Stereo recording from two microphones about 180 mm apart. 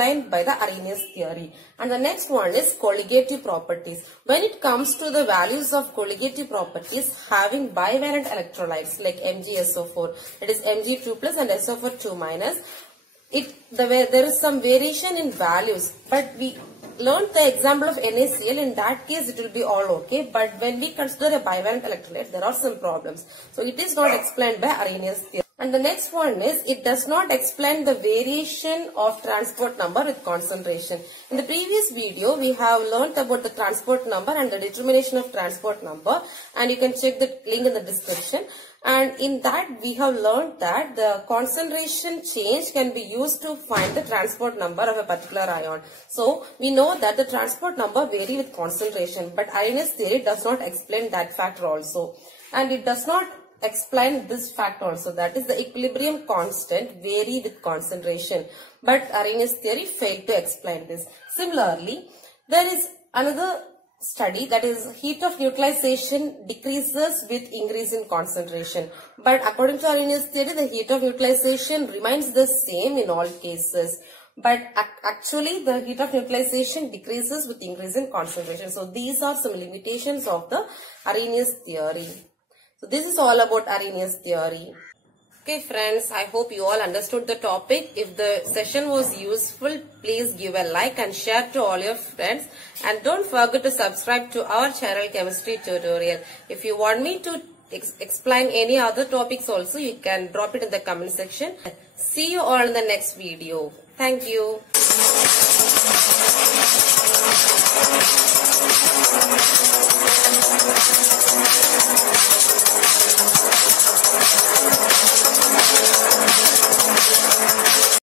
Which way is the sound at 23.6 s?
20° right (ahead or behind).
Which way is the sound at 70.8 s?
20° right (ahead or behind).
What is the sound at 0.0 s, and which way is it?
A woman's voice, 20° right (ahead or behind).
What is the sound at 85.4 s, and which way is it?
A woman's voice, 5° right (ahead or behind).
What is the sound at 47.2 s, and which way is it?
A woman's voice, 20° right (ahead or behind).